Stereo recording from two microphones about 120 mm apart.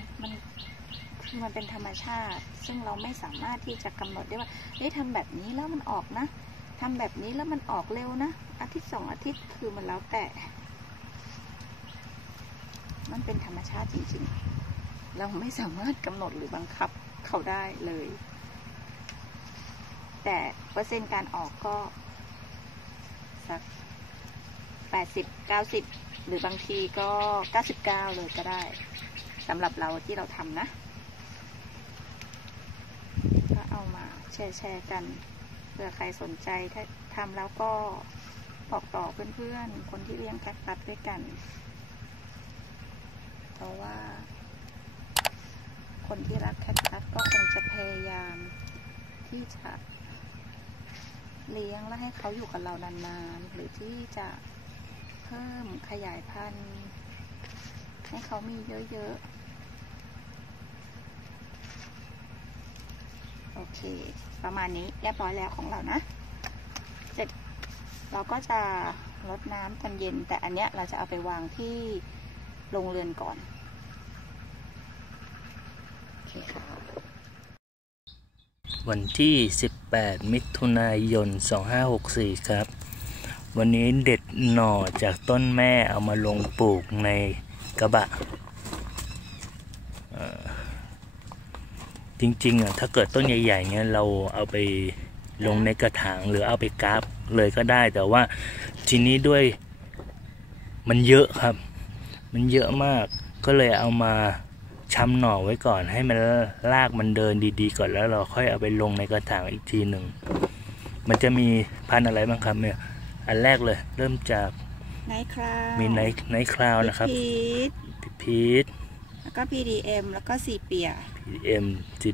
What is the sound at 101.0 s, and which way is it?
Speech, 15° left (ahead or behind).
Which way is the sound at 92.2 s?
15° left (ahead or behind).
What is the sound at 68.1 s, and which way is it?
Speech, 35° left (ahead or behind).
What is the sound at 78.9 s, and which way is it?
Speech, 15° left (ahead or behind).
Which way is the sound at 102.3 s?
20° left (ahead or behind).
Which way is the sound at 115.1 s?
75° right (ahead or behind).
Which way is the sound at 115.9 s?
20° left (ahead or behind).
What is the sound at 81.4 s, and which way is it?
Speech, 20° left (ahead or behind).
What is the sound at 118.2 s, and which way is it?
Speech, 15° left (ahead or behind).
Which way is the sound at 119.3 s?
80° right.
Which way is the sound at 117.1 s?
65° right (ahead or behind).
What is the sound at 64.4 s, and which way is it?
Speech, 35° left (ahead or behind).